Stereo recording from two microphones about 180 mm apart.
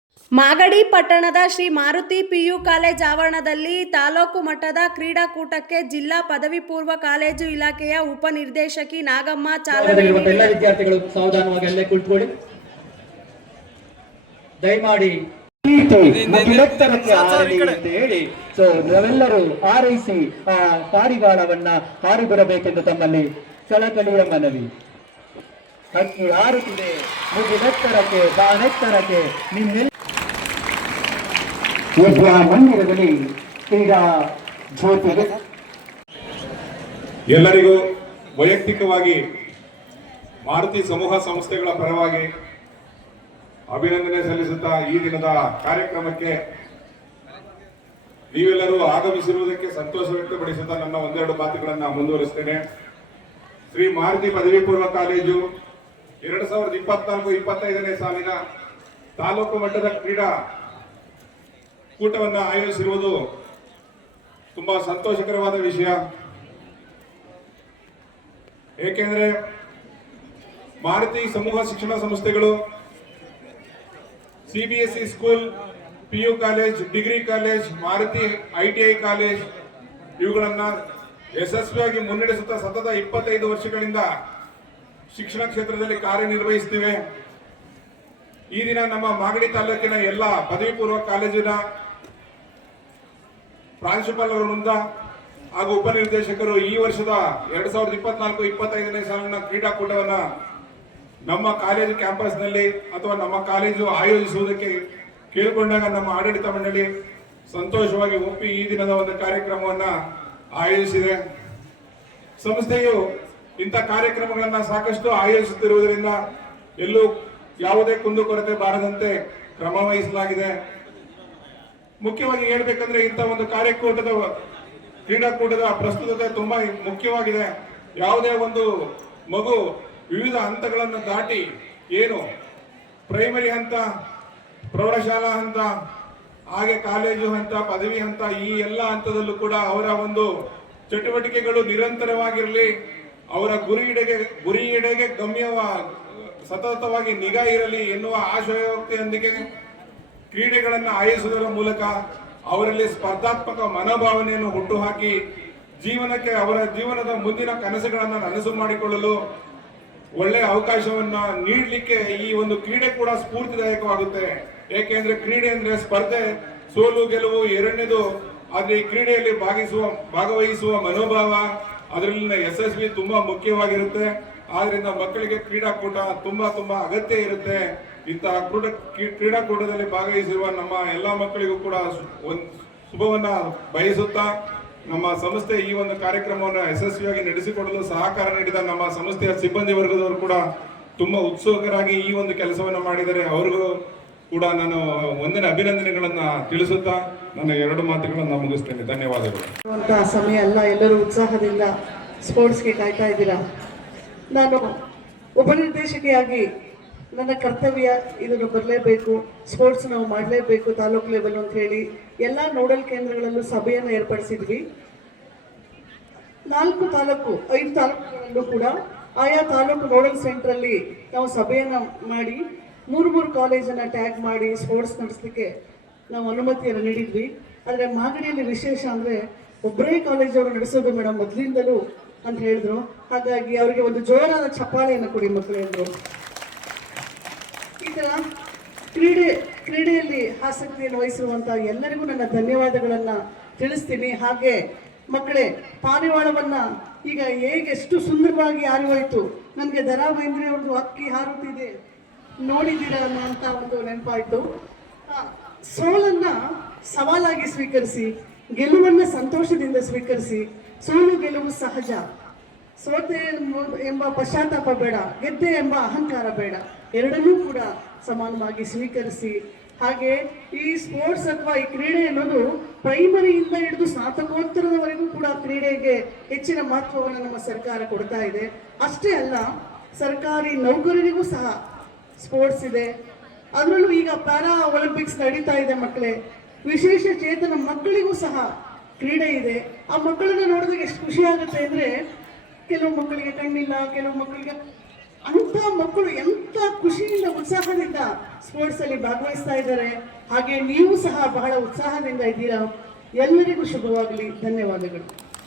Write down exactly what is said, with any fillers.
ಮಾಗಡಿ ಪಟ್ಟಣದ Shri Maruti PU college ಆವರಣದಲ್ಲಿ ತಾಲೂಕು ಮಟ್ಟದ ಕ್ರೀಡಾಕೂಟಕ್ಕೆ ಜಿಲ್ಲಾ ಪದವಿ ಪೂರ್ವ ಕಾಲೇಜು ಇಲಾಖೆಯ ಉಪನಿರ್ದೇಶಕಿ ನಾಗಮ್ಮ ಚಾಲನೆ. ಎಲ್ಲ ವಿದ್ಯಾರ್ಥಿಗಳು ಸಾವಧಾನವಾಗಿ ಅಲ್ಲೇ ಕುಳಿತುಕೊಳ್ಳಿ. ದಯಮಾಡಿ ಹೇಳಿ ಸೊ ನಾವೆಲ್ಲರೂ ಹಾರೈಸಿ ಆ ಪಾರಿಗಾಳವನ್ನ ಹಾರಿ ಬರಬೇಕೆಂದು ತಮ್ಮಲ್ಲಿ ಕಳಕಳಿಯ ಮನವಿ. ಹಕ್ಕಿ ಹಾರುತ್ತಿದೆ ಮುಗಿಲೆತ್ತರಕ್ಕೆ ಬಾನೆತ್ತರಕ್ಕೆ. ನಿಮ್ಮೆಲ್ಲ ವಿದ್ಯಾ ಮಂದಿರದಲ್ಲಿ ಕ್ರೀಡಾ ಜ್ಯೋತಿಗೆ ಎಲ್ಲರಿಗೂ ವೈಯಕ್ತಿಕವಾಗಿ ಮಾರುತಿ ಸಮೂಹ ಸಂಸ್ಥೆಗಳ ಪರವಾಗಿ ಅಭಿನಂದನೆ ಸಲ್ಲಿಸುತ್ತಾ ಈ ದಿನದ ಕಾರ್ಯಕ್ರಮಕ್ಕೆ ನೀವೆಲ್ಲರೂ ಆಗಮಿಸಿರುವುದಕ್ಕೆ ಸಂತೋಷ ವ್ಯಕ್ತಪಡಿಸುತ್ತಾ ನನ್ನ ಒಂದೆರಡು ಮಾತುಗಳನ್ನು ಮುಂದುವರಿಸುತ್ತೇನೆ. ಶ್ರೀ ಮಾರುತಿ ಪದವಿ ಪೂರ್ವ ಕಾಲೇಜು ಎರಡ್ ಸಾವಿರದ ಇಪ್ಪತ್ನಾಲ್ಕು ಇಪ್ಪತ್ತೈದನೇ ಸಾಲಿನ ತಾಲೂಕು ಮಟ್ಟದ ಕ್ರೀಡಾ ಕೂಟವನ್ನು ಆಯೋಜಿಸಿರುವುದು ತುಂಬಾ ಸಂತೋಷಕರವಾದ ವಿಷಯ. ಏಕೆಂದರೆ ಮಾರುತಿ ಸಮೂಹ ಶಿಕ್ಷಣ ಸಂಸ್ಥೆಗಳು CBSE school, PU college, degree college, Maruti ITI college ಇವುಗಳನ್ನ ಯಶಸ್ವಿಯಾಗಿ ಮುನ್ನಡೆಸುತ್ತಾ ಸತತ ಇಪ್ಪತ್ತೈದು ವರ್ಷಗಳಿಂದ ಶಿಕ್ಷಣ ಕ್ಷೇತ್ರದಲ್ಲಿ ಕಾರ್ಯನಿರ್ವಹಿಸುತ್ತಿವೆ. ಈ ದಿನ ನಮ್ಮ ಮಾಗಡಿ ತಾಲೂಕಿನ ಎಲ್ಲ ಪದವಿ ಪೂರ್ವ ಕಾಲೇಜಿನ ಪ್ರಾಂಶುಪಾಲರಿಂದ ಹಾಗೂ ಉಪನಿರ್ದೇಶಕರು ಈ ವರ್ಷದ ಎರಡ್ ಸಾವಿರದ ಇಪ್ಪತ್ನಾಲ್ಕು ಇಪ್ಪತ್ತೈದನೇ ಸಾಲಿನ ಕ್ರೀಡಾಕೂಟವನ್ನ ನಮ್ಮ ಕಾಲೇಜು ಕ್ಯಾಂಪಸ್ ನಲ್ಲಿ ಅಥವಾ ನಮ್ಮ ಕಾಲೇಜು ಆಯೋಜಿಸುವುದಕ್ಕೆ ಕೇಳಿಕೊಂಡಾಗ ನಮ್ಮ ಆಡಳಿತ ಮಂಡಳಿ ಸಂತೋಷವಾಗಿ ಒಪ್ಪಿ ಈ ದಿನದ ಒಂದು ಕಾರ್ಯಕ್ರಮವನ್ನ ಆಯೋಜಿಸಿದೆ. ಸಂಸ್ಥೆಯು ಇಂಥ ಕಾರ್ಯಕ್ರಮಗಳನ್ನ ಸಾಕಷ್ಟು ಆಯೋಜಿಸುತ್ತಿರುವುದರಿಂದ ಎಲ್ಲೂ ಯಾವುದೇ ಕುಂದುಕೊರತೆ ಬಾರದಂತೆ ಕ್ರಮ ವಹಿಸಲಾಗಿದೆ. ಮುಖ್ಯವಾಗಿ ಹೇಳ್ಬೇಕಂದ್ರೆ ಇಂಥ ಒಂದು ಕಾರ್ಯಕೂಟದ ಕ್ರೀಡಾಕೂಟದ ಪ್ರಸ್ತುತತೆ ತುಂಬಾ ಮುಖ್ಯವಾಗಿದೆ. ಯಾವುದೇ ಒಂದು ಮಗು ವಿವಿಧ ಹಂತಗಳನ್ನು ದಾಟಿ ಏನು ಪ್ರೈಮರಿ ಹಂತ, ಪ್ರೌಢಶಾಲಾ ಹಂತ, ಹಾಗೆ ಕಾಲೇಜು ಹಂತ, ಪದವಿ ಹಂತ, ಈ ಎಲ್ಲ ಹಂತದಲ್ಲೂ ಕೂಡ ಅವರ ಒಂದು ಚಟುವಟಿಕೆಗಳು ನಿರಂತರವಾಗಿರಲಿ, ಅವರ ಗುರಿಯೆಡೆಗೆ ಗುರಿಯೆಡೆಗೆ ಗಮ್ಯವ ಸತತವಾಗಿ ನಿಗಾ ಇರಲಿ ಎನ್ನುವ ಆಶಯೋಕ್ತಿಯೊಂದಿಗೆ ಕ್ರೀಡೆಗಳನ್ನು ಆಯೋಜಿಸುವುದರ ಮೂಲಕ ಅವರಲ್ಲಿ ಸ್ಪರ್ಧಾತ್ಮಕ ಮನೋಭಾವನೆಯನ್ನು ಹುಟ್ಟುಹಾಕಿ ಜೀವನಕ್ಕೆ ಅವರ ಜೀವನದ ಮುಂದಿನ ಕನಸುಗಳನ್ನು ನನಸು ಮಾಡಿಕೊಳ್ಳಲು ಒಳ್ಳೆಯ ಅವಕಾಶವನ್ನ ನೀಡಲಿಕ್ಕೆ ಈ ಒಂದು ಕ್ರೀಡೆ ಕೂಡ ಸ್ಫೂರ್ತಿದಾಯಕವಾಗುತ್ತೆ. ಏಕೆಂದ್ರೆ ಕ್ರೀಡೆ ಅಂದ್ರೆ ಸ್ಪರ್ಧೆ, ಸೋಲು ಗೆಲುವು ಎರಡನೇದು. ಆದ್ರೆ ಈ ಕ್ರೀಡೆಯಲ್ಲಿ ಭಾಗಿಸುವ ಭಾಗವಹಿಸುವ ಮನೋಭಾವ, ಅದರಲ್ಲಿನ ಯಶಸ್ವಿ ತುಂಬಾ ಮುಖ್ಯವಾಗಿರುತ್ತೆ. ಆದ್ರಿಂದ ಮಕ್ಕಳಿಗೆ ಕ್ರೀಡಾಕೂಟ ತುಂಬಾ ತುಂಬಾ ಅಗತ್ಯ ಇರುತ್ತೆ. ಇಂತಹ ಕ್ರೀಡಾಕೂಟದಲ್ಲಿ ಭಾಗವಹಿಸಿರುವ ನಮ್ಮ ಎಲ್ಲಾ ಮಕ್ಕಳಿಗೂ ಕೂಡ ಒಂದು ಶುಭವನ್ನ ಬಯಸುತ್ತಾ, ನಮ್ಮ ಸಂಸ್ಥೆ ಈ ಒಂದು ಕಾರ್ಯಕ್ರಮವನ್ನು ಯಶಸ್ವಿಯಾಗಿ ನಡೆಸಿಕೊಡಲು ಸಹಕಾರ ನೀಡಿದ ನಮ್ಮ ಸಂಸ್ಥೆಯ ಸಿಬ್ಬಂದಿ ವರ್ಗದವರು ಕೂಡ ತುಂಬಾ ಉತ್ಸುಕರಾಗಿ ಈ ಒಂದು ಕೆಲಸವನ್ನು ಮಾಡಿದರೆ ಅವರಿಗೂ ಕೂಡ ನಾನು ಒಂದನೇ ಅಭಿನಂದನೆಗಳನ್ನ ತಿಳಿಸುತ್ತಾ ನನ್ನ ಎರಡು ಮಾತುಗಳನ್ನು ಮುಗಿಸ್ತೇನೆ. ಧನ್ಯವಾದಗಳು. ಸಮಯ ಅಲ್ಲ, ಎಲ್ಲರೂ ಉತ್ಸಾಹದಿಂದ ಸ್ಪೋರ್ಟ್ಸ್ಗೆ ಕಾಯ್ತಾ ಇದ್ದೀರಾ. ನಾನು ಉಪನಿರ್ದೇಶಕಿಯಾಗಿ ನನ್ನ ಕರ್ತವ್ಯ ಇದನ್ನು ಬರಲೇಬೇಕು, ಸ್ಪೋರ್ಟ್ಸ್ ನಾವು ಮಾಡಲೇಬೇಕು ತಾಲೂಕು ಲೆವೆಲ್ ಅಂತ ಹೇಳಿ ಎಲ್ಲ ನೋಡಲ್ ಕೇಂದ್ರಗಳಲ್ಲೂ ಸಭೆಯನ್ನು ಏರ್ಪಡಿಸಿದ್ವಿ. ನಾಲ್ಕು ತಾಲೂಕು ಐದು ತಾಲೂಕುಗಳಲ್ಲೂ ಕೂಡ ಆಯಾ ತಾಲೂಕು ನೋಡಲ್ ಸೆಂಟ್ರಲ್ಲಿ ನಾವು ಸಭೆಯನ್ನು ಮಾಡಿ ಮೂರು ಮೂರು ಕಾಲೇಜನ್ನು ಟ್ಯಾಗ್ ಮಾಡಿ ಸ್ಪೋರ್ಟ್ಸ್ ನಡೆಸಲಿಕ್ಕೆ ನಾವು ಅನುಮತಿಯನ್ನು ನೀಡಿದ್ವಿ. ಆದರೆ ಮಾಗಡಿಯಲ್ಲಿ ವಿಶೇಷ ಅಂದರೆ ಒಬ್ಬರೇ ಕಾಲೇಜವರು ನಡೆಸೋದು ಮೇಡಮ್ ಮೊದಲಿಂದಲೂ ಅಂತ ಹೇಳಿದ್ರು. ಹಾಗಾಗಿ ಅವರಿಗೆ ಒಂದು ಜೋರಾದ ಚಪ್ಪಾಳೆಯನ್ನು ಕೊಡಿ ಮಕ್ಕಳೆಂದರು. ಈ ಥರ ಕ್ರೀಡೆ ಕ್ರೀಡೆಯಲ್ಲಿ ಆಸಕ್ತಿಯನ್ನು ವಹಿಸಿರುವಂಥ ಎಲ್ಲರಿಗೂ ನನ್ನ ಧನ್ಯವಾದಗಳನ್ನು ತಿಳಿಸ್ತೀನಿ. ಹಾಗೆ ಮಕ್ಕಳೇ, ಪಾರಿವಾಳವನ್ನು ಈಗ ಹೇಗೆ ಎಷ್ಟು ಸುಂದರವಾಗಿ ಹಾರಿ ಹೋಯಿತು. ನನಗೆ ದರಾ ಬೇಂದ್ರೆ ಅವ್ರದ್ದು ಅಕ್ಕಿ ಹಾರುತ್ತಿದೆ ನೋಡಿದ್ದೀರ ಅನ್ನೋಂಥ ಒಂದು ನೆನಪಾಯಿತು. ಸೋಲನ್ನು ಸವಾಲಾಗಿ ಸ್ವೀಕರಿಸಿ, ಗೆಲುವನ್ನು ಸಂತೋಷದಿಂದ ಸ್ವೀಕರಿಸಿ. ಸೋಲು ಗೆಲುವು ಸಹಜ. ಸೋತೆ ಎಂಬ ಪಶ್ಚಾತ್ತಾಪ ಬೇಡ, ಗೆದ್ದೆ ಎಂಬ ಅಹಂಕಾರ ಬೇಡ. ಎರಡನ್ನೂ ಕೂಡ ಸಮಾನವಾಗಿ ಸ್ವೀಕರಿಸಿ. ಹಾಗೆ ಈ ಸ್ಪೋರ್ಟ್ಸ್ ಅಥವಾ ಈ ಕ್ರೀಡೆ ಅನ್ನೋದು ಪ್ರೈಮರಿಯಿಂದ ಹಿಡಿದು ಸ್ನಾತಕೋತ್ತರದವರೆಗೂ ಕೂಡ ಕ್ರೀಡೆಗೆ ಹೆಚ್ಚಿನ ಮಹತ್ವವನ್ನು ನಮ್ಮ ಸರ್ಕಾರ ಕೊಡ್ತಾ ಇದೆ. ಅಷ್ಟೇ ಅಲ್ಲ, ಸರ್ಕಾರಿ ನೌಕರರಿಗೂ ಸಹ ಸ್ಪೋರ್ಟ್ಸ್ ಇದೆ. ಅದರಲ್ಲೂ ಈಗ ಪ್ಯಾರಾ ಒಲಿಂಪಿಕ್ಸ್ ನಡೀತಾ ಇದೆ ಮಕ್ಕಳೇ. ವಿಶೇಷ ಚೇತನ ಮಕ್ಕಳಿಗೂ ಸಹ ಕ್ರೀಡೆ ಇದೆ. ಆ ಮಕ್ಕಳನ್ನ ನೋಡಿದಾಗ ಎಷ್ಟು ಖುಷಿ ಆಗುತ್ತೆ ಅಂದರೆ, ಕೆಲವು ಮಕ್ಕಳಿಗೆ ಕಣ್ಣಿಲ್ಲ, ಕೆಲವು ಮಕ್ಕಳಿಗೆ ಅಂಥ ಮಕ್ಕಳು ಎಂಥ ಖುಷಿಯಿಂದ ಉತ್ಸಾಹದಿಂದ ಸ್ಪೋರ್ಟ್ಸಲ್ಲಿ ಭಾಗವಹಿಸ್ತಾ ಇದ್ದಾರೆ. ಹಾಗೆ ನೀವು ಸಹ ಬಹಳ ಉತ್ಸಾಹದಿಂದ ಇದ್ದೀರಾ. ಎಲ್ಲರಿಗೂ ಶುಭವಾಗಲಿ. ಧನ್ಯವಾದಗಳು.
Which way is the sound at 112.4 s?
30° left (ahead or behind).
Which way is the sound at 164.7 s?
35° left (ahead or behind).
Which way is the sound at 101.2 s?
30° left (ahead or behind).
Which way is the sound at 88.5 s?
30° left (ahead or behind).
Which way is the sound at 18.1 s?
60° right (ahead or behind).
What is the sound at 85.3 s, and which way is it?
A man's voice, 30° left (ahead or behind).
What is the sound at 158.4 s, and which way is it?
A man's voice, 30° left (ahead or behind).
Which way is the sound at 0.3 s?
45° right (ahead or behind).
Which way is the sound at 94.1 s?
30° left (ahead or behind).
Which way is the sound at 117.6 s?
30° left (ahead or behind).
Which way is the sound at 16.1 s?
55° left (ahead or behind).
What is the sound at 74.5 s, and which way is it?
A man's voice, 30° left (ahead or behind).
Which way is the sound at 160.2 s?
30° left (ahead or behind).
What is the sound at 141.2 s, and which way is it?
A man's voice, 30° left (ahead or behind).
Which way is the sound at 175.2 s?
30° left (ahead or behind).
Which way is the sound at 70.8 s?
30° left (ahead or behind).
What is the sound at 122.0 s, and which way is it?
A man's voice, 35° left (ahead or behind).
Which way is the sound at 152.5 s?
30° left (ahead or behind).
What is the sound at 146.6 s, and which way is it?
A man's voice, 30° left (ahead or behind).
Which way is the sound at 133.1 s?
30° left (ahead or behind).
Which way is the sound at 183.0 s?
35° left (ahead or behind).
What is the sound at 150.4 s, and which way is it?
A man's voice, 30° left (ahead or behind).